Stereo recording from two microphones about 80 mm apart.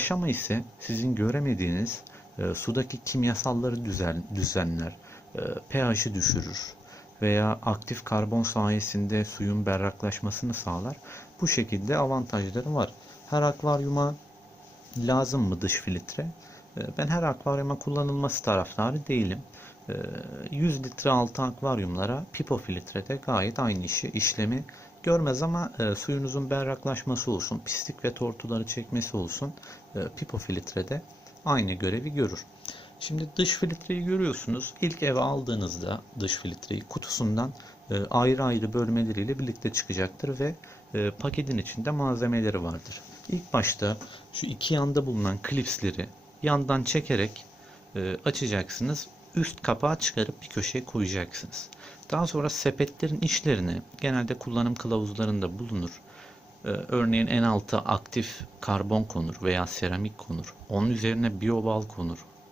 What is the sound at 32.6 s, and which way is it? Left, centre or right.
Speech, left.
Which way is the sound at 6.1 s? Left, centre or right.
Left.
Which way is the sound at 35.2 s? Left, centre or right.
Left.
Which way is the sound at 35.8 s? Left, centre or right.
Left.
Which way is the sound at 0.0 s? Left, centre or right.
Left.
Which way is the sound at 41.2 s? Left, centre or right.
Centre.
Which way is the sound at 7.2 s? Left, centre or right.
Left.